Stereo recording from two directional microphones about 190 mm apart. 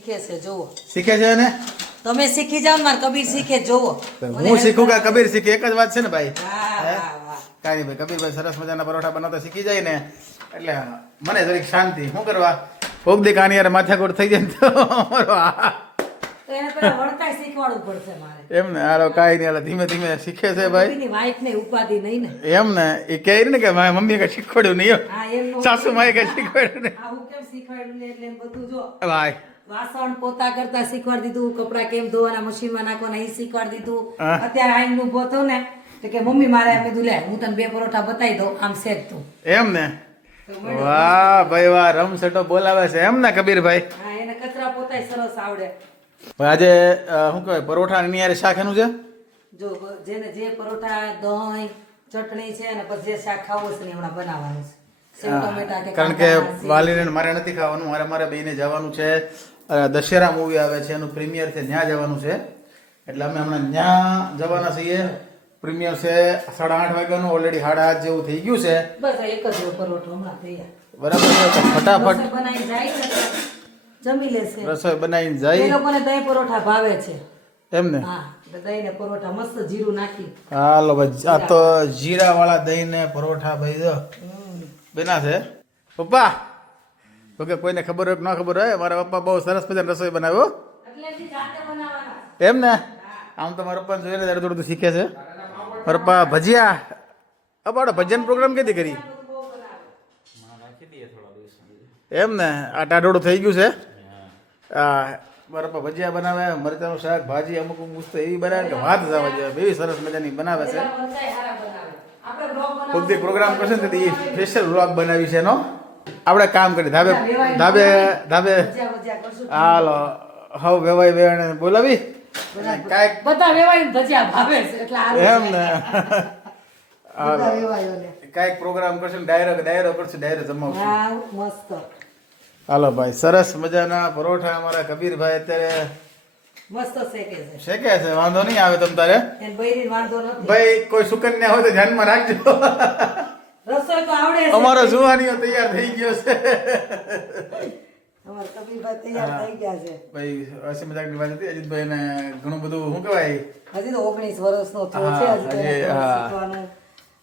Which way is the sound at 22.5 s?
15° right (ahead or behind).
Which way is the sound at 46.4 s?
5° left (ahead or behind).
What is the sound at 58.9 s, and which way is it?
Speech, 10° left (ahead or behind).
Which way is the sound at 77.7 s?
10° right (ahead or behind).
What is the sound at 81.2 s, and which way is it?
Speech, 25° right (ahead or behind).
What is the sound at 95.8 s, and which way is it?
A man's voice, 5° left (ahead or behind).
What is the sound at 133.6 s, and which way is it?
A man's voice, 5° left (ahead or behind).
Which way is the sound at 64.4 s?
15° right (ahead or behind).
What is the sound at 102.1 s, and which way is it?
A man's voice, centre (ahead or behind).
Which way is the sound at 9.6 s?
10° left (ahead or behind).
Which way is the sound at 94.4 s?
10° right (ahead or behind).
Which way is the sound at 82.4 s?
15° left (ahead or behind).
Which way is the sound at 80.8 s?
40° right (ahead or behind).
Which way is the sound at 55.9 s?
Centre (ahead or behind).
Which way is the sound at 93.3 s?
15° right (ahead or behind).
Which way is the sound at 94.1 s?
15° left (ahead or behind).